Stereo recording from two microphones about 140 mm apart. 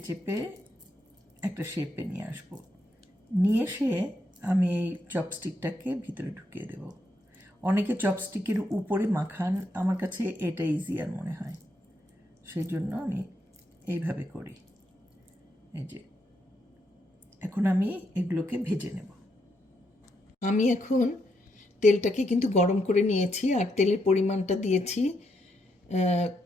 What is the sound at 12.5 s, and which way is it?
Speech, 15° right (ahead or behind).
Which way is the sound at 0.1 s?
20° right (ahead or behind).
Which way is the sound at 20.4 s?
60° left (ahead or behind).